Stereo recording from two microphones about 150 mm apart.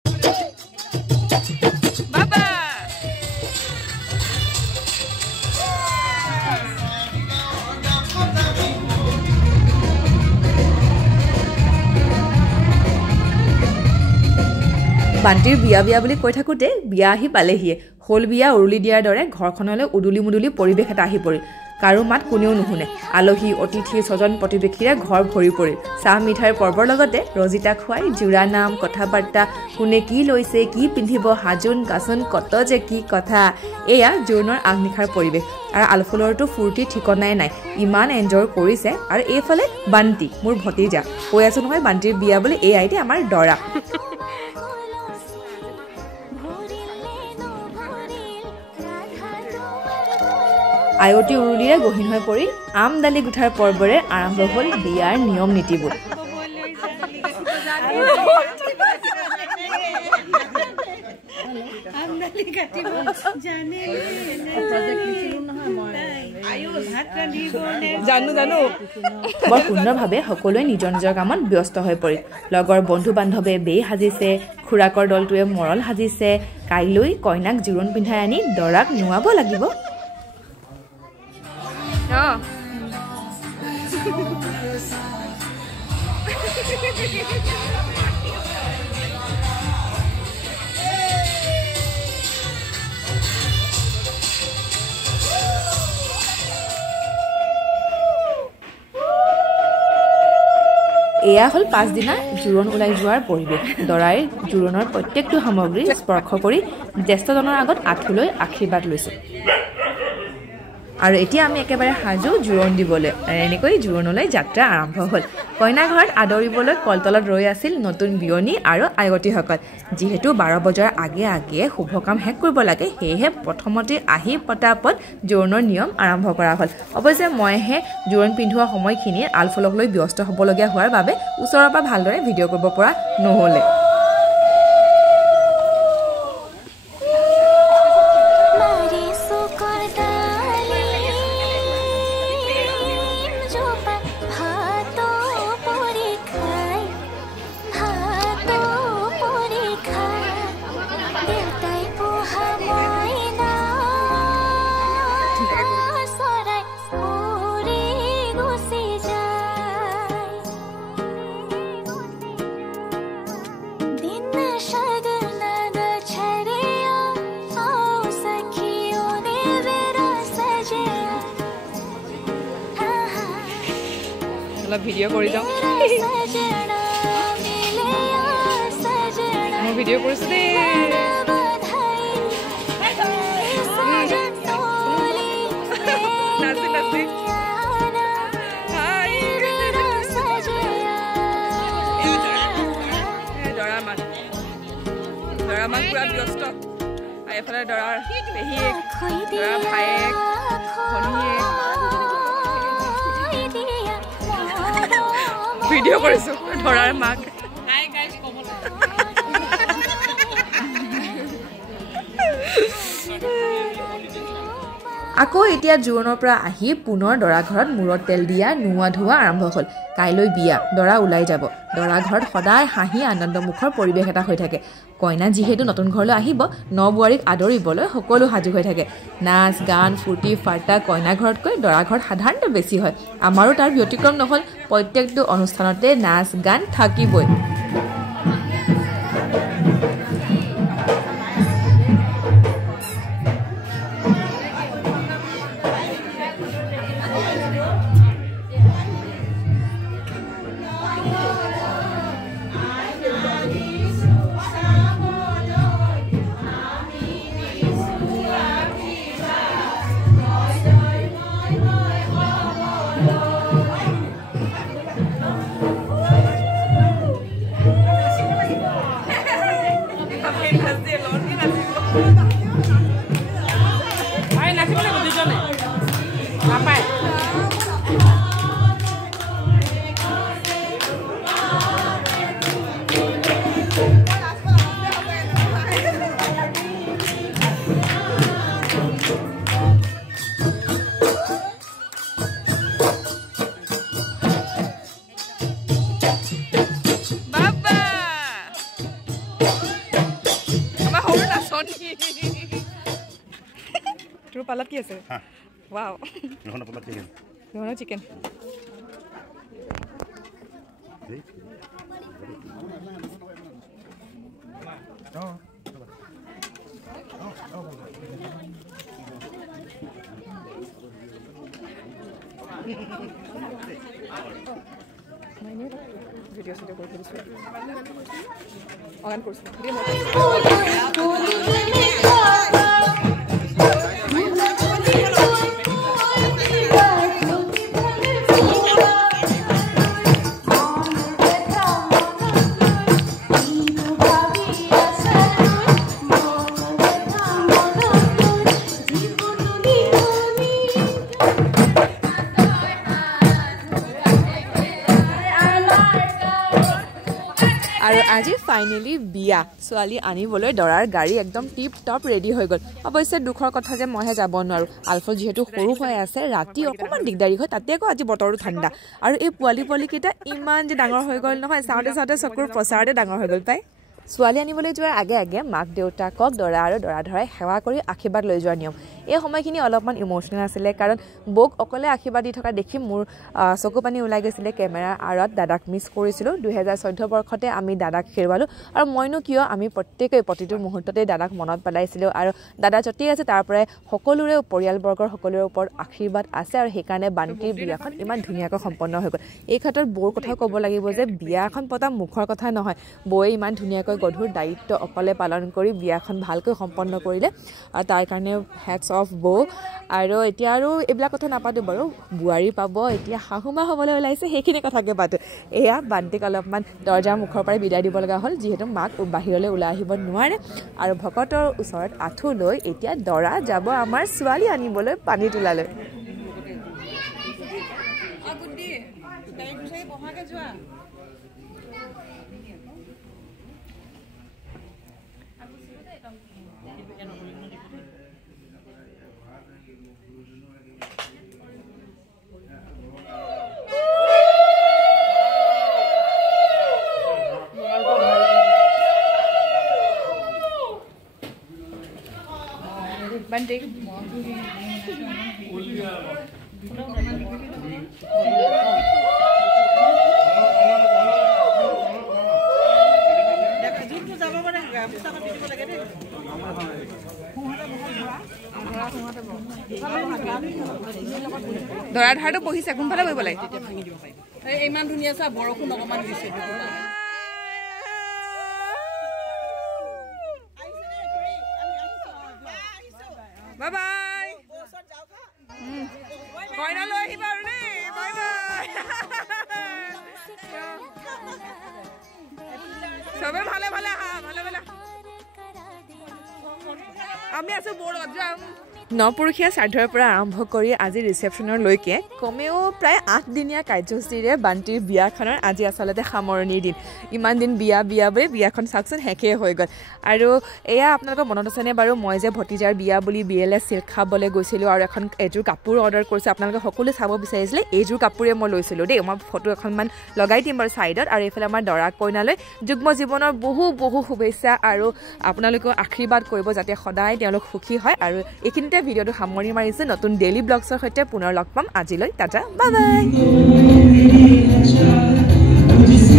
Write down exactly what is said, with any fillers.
বান্তিৰ বিয়া বিয়া বুলি কৈ থাকোঁতে বিয়া আহি পালেহিয়ে হল বিয়া উৰুলি দিয়াৰ দৰে ঘৰখনলৈ উদুলি মুদুলি পৰিৱেশ এটা আহি পৰিল কাৰো মাত কোনেও নুশুনে আলহী অতিথি স্বজন প্ৰতিবেশীৰে ঘৰ ভৰি পৰিল চাহ মিঠাইৰ পৰ্বৰ লগতে ৰজিতা খুৱাই জোৰা নাম কথা বাৰ্তা কোনে কি লৈছে কি পিন্ধিব হাজুন কাচুন কত যে কি কথা এয়া জোৰোণৰ আগনিশাৰ পৰিৱেশ আৰু আলফুলৰটো ফূৰ্তি ঠিকনাই নাই ইমান এনজয় কৰিছে আৰু এইফালে বান্তি মোৰ ভতিজা কৈ আছো নহয় বান্তিৰ বিয়া বুলি এই আইতে আমাৰ দৰা আয়তি উৰুলিৰে গহীন হৈ পৰি আমদালি গুঠাৰ পৰ্বৰে আৰম্ভ হ'ল বিয়াৰ নিয়ম নীতিবোৰ আমদালি কাটিব জানে জানো জানো বৰ সুন্দৰভাৱে সকলোৱে নিজৰ নিজৰ কামত ব্যস্ত হৈ পৰিল লগৰ বন্ধু বান্ধৱে বে সাজিছে খুৰাকৰ দলটোৱে মৰল সাজিছে কাইলৈ কইনাক জোৰোণ পিন্ধাই আনি দৰাক নুৱাব লাগিব Oh. এয়া হল পাঁচদিনা জোৰোণ ওলাই যোৱাৰ পৰিৱেশ দৰাই জোৰোণৰ প্ৰত্যেকটো সামগ্ৰী স্পৰ্শ কৰি জ্যেষ্ঠজনৰ আগত আঁঠুলৈ আশীৰ্বাদ লৈছে আৰু এতিয়া আমি একেবাৰে হাজু জোৰোণ দিবলৈ এনেকৈ জোৰোণলৈ যাত্ৰা আৰম্ভ হ'ল কইনা ঘৰত আদৰিবলৈ কলতলত ৰৈ আছিল নতুন বিয়নী আৰু আয়তীসকল যিহেতু বাৰ বজাৰ আগে আগে শুভ কাম শেষ কৰিব লাগে সেয়েহে প্ৰথমতে আহি পটাপট জোৰোণৰ নিয়ম আৰম্ভ কৰা হ'ল অৱশ্যে মইহে জোৰোণ পিন্ধোৱা সময়খিনিত আলফুলক লৈ ব্যস্ত হ'বলগীয়া হোৱাৰ বাবে ওচৰৰ পৰা ভালদৰে ভিডিঅ' কৰিব পৰা নহ'লে ভিডিঅ' কৰি যাওঁ মই ভিডিঅ' কৰিছোঁ দেই নাচি নাচি দৰা মাক দৰা মাক পুৰা ব্যস্ত আৰু এইফালে দৰাৰ পেহীয়েক দৰা ভায়েক ভনীয়েক ভিডিঅ' কৰিছোঁ ধৰাৰ মাক আকৌ এতিয়া জোৰোণৰ পৰা আহি পুনৰ দৰা ঘৰত মূৰত তেল দিয়া নোৱা ধোৱা আৰম্ভ হ'ল কাইলৈ বিয়া দৰা ওলাই যাব দৰা ঘৰত সদায় হাঁহি আনন্দমুখৰ পৰিৱেশ এটা হৈ থাকে কইনা যিহেতু নতুন ঘৰলৈ আহিব ন বোৱাৰীক আদৰিবলৈ সকলো সাজু হৈ থাকে নাচ গান ফূৰ্তি ফাৰ্তা কইনা ঘৰতকৈ দৰা ঘৰত সাধাৰণতে বেছি হয় আমাৰো তাৰ ব্যতিক্ৰম নহ'ল প্ৰত্যেকটো অনুষ্ঠানতে নাচ গান থাকিবই Apa? তোৰ পালাত কি আছে হা ওয়াও নহন পালাত চিকেন নহন চিকেন মানে ভিডিও সেটা করে দিছো অন করছ আৰু আজি ফাইনালি বিয়া ছোৱালী আনিবলৈ দৰাৰ গাড়ী একদম টিপ টপ ৰেডি হৈ গ'ল অৱশ্যে দুখৰ কথা যে মইহে যাব নোৱাৰো আলফল যেহেতু সৰু হৈ আছে ৰাতি অকমান দিগদাৰী হয় তাতে আকৌ আজি বতৰটো ঠাণ্ডা আৰু এই পোৱালি পোৱালি কেইটা ইমান যে ডাঙৰ হৈ গ'ল নহয় চাওঁতে চাওঁতে চকুৰ প্ৰচাৰতে ডাঙৰ হৈ গ'ল পাই ছোৱালী আনিবলৈ যোৱাৰ আগে আগে মাক দেউতাকক দৰা আৰু দৰা ধৰাই সেৱা কৰি আশীৰ্বাদ লৈ যোৱাৰ নিয়ম এই সময়খিনি অলপমান ইমোচনেল আছিলে কাৰণ বৌক অকলে আশীৰ্বাদ দি থকা দেখি মোৰ চকু পানী ওলাই গৈছিলে কেমেৰাৰ আঁৰত দাদাক মিছ কৰিছিলোঁ দুহেজাৰ চৈধ্য বৰ্ষতে আমি দাদাক হেৰুৱালোঁ আৰু মইনো কিয় আমি প্ৰত্যেকেই প্ৰতিটো মুহূৰ্ততে দাদাক মনত পেলাইছিলোঁ আৰু দাদা য'তেই আছে তাৰ পৰাই সকলোৰে পৰিয়ালবৰ্গৰ সকলোৰে ওপৰত আশীৰ্বাদ আছে আৰু সেইকাৰণে বান্তিৰ বিয়াখন ইমান ধুনীয়াকৈ সম্পন্ন হৈ গ'ল এই ক্ষেত্ৰত বৌৰ কথাও ক'ব লাগিব যে বিয়াখন পতা মুখৰ কথা নহয় বৌয়ে ইমান ধুনীয়াকৈ গধুৰ দায়িত্ব অকলে পালন কৰি বিয়াখন ভালকৈ সম্পন্ন কৰিলে তাৰ কাৰণে হেডছ অফ বৌ আৰু এতিয়া আৰু এইবিলাক কথা নাপাতো বাৰু বুৱাৰী পাব এতিয়া শাহুমা হ'বলৈ ওলাইছে সেইখিনি কথাকে পাতো এয়া বান্তিক অলপমান দৰ্জাৰ মুখৰ পৰাই বিদায় দিব লগা হ'ল যিহেতু মাক বাহিৰলৈ ওলাই আহিব নোৱাৰে আৰু ভকতৰ ওচৰত আঁঠু লৈ এতিয়া দৰা যাব আমাৰ ছোৱালী আনিবলৈ পানী তোলালৈ Banting. ধৰা ধাৰটো বহিছে কোনফালে বহিব লাগে তেতিয়া ভাঙি দিব পাৰি ইমান ধুনীয়া চা বৰষুণ অকমান দিছে Bye bye. Koi na lo hi bar ni. Bye bye. Sobe bhale bhale ha bhale bhale. Ami asu board jam. নপুৰুষীয়া শ্ৰাদ্ধৰ পৰা আৰম্ভ কৰি আজি ৰিসেপশ্যনৰ লৈকে কমেও প্ৰায় আঠ দিনীয়া কাৰ্যসূচীৰে বান্তিৰ বিয়াখনৰ আজি আচলতে সামৰণিৰ দিন ইমান দিন বিয়া বিয়া বুলি বিয়াখন সাকচেন হেকে হৈ গ'ল আৰু এয়া আপোনালোকৰ মনত আছেনে বাৰু মই যে ভতিজাৰ বিয়া বুলি বিএলএছ সিল্ক খাবলৈ গৈছিলোঁ আৰু এখন এযোৰ কাপোৰ অৰ্ডাৰ কৰিছোঁ আপোনালোকে সকলোৱে চাব বিচাৰিছিলে এইযোৰ কাপোৰে মই লৈছিলোঁ দেই মই ফটো এখনমান লগাই দিম বাৰু ছাইডত আৰু এইফালে আমাৰ দৰা কইনালৈ যুগ্ম জীৱনৰ বহু বহু শুভেচ্ছা আৰু আপোনালোকেও আশীৰ্বাদ কৰিব যাতে সদায় তেওঁলোক সুখী হয় আৰু এইখিনিতে ভিডিওটো সামৰি মাৰিছে নতুন ডেইলি ব্লগছৰ সৈতে পুনৰ লগ পাম আজিলৈ টাটা বাই বাই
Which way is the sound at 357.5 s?
50° right (ahead or behind).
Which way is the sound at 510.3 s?
20° right (ahead or behind).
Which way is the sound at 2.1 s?
5° left (ahead or behind).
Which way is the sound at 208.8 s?
Centre (ahead or behind).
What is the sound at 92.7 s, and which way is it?
Music, 30° left (ahead or behind).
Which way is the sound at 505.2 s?
50° right (ahead or behind).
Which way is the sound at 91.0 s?
70° left (ahead or behind).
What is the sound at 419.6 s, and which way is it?
A woman's voice, 30° right (ahead or behind).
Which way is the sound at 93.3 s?
40° left (ahead or behind).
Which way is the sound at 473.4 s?
90° left.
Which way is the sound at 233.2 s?
30° right (ahead or behind).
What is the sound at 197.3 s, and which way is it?
Speech, centre (ahead or behind).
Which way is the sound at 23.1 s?
15° right (ahead or behind).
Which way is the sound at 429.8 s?
25° left (ahead or behind).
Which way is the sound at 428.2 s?
60° left (ahead or behind).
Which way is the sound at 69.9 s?
10° right (ahead or behind).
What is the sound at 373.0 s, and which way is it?
Speech, 30° right (ahead or behind).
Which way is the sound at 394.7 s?
15° left (ahead or behind).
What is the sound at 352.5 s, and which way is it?
Music, 90° right.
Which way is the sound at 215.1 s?
20° right (ahead or behind).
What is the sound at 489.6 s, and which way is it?
Music, 10° left (ahead or behind).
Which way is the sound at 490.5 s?
Centre (ahead or behind).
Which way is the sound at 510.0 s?
45° right (ahead or behind).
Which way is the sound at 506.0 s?
15° right (ahead or behind).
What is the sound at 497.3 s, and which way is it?
Speech, 10° left (ahead or behind).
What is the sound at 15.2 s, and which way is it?
A woman's voice, 20° right (ahead or behind).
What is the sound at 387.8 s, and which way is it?
Speech, 10° left (ahead or behind).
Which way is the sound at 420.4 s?
30° right (ahead or behind).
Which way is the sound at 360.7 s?
20° right (ahead or behind).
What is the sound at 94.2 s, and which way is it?
Music, 70° left (ahead or behind).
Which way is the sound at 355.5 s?
60° right (ahead or behind).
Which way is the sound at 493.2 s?
5° left (ahead or behind).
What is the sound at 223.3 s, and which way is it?
Speech, centre (ahead or behind).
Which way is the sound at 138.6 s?
Centre (ahead or behind).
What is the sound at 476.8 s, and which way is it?
Baby cry, centre (ahead or behind).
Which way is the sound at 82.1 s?
5° right (ahead or behind).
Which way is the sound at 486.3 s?
5° right (ahead or behind).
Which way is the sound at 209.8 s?
80° left.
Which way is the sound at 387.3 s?
Centre (ahead or behind).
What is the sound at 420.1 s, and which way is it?
Speech, 45° right (ahead or behind).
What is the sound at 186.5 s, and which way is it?
Music, centre (ahead or behind).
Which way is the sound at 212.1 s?
Centre (ahead or behind).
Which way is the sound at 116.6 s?
10° right (ahead or behind).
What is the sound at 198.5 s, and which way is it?
Music, centre (ahead or behind).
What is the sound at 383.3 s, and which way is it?
A woman's voice, 20° right (ahead or behind).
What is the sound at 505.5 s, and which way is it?
Speech, 30° right (ahead or behind).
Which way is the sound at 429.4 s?
40° left (ahead or behind).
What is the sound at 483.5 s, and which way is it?
Music, 5° left (ahead or behind).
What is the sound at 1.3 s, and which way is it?
Music, 45° right (ahead or behind).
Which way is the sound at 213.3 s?
Centre (ahead or behind).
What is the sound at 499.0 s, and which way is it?
Speech, 40° right (ahead or behind).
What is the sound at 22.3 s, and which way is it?
Speech, centre (ahead or behind).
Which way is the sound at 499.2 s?
65° right (ahead or behind).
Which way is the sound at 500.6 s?
45° right (ahead or behind).